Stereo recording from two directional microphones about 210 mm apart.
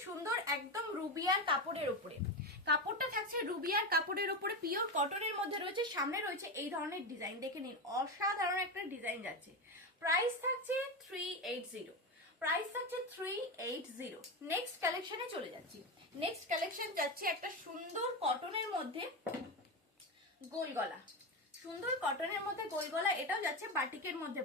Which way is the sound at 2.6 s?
45° right (ahead or behind).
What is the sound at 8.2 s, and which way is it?
A woman's voice, 15° right (ahead or behind).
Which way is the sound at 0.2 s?
15° right (ahead or behind).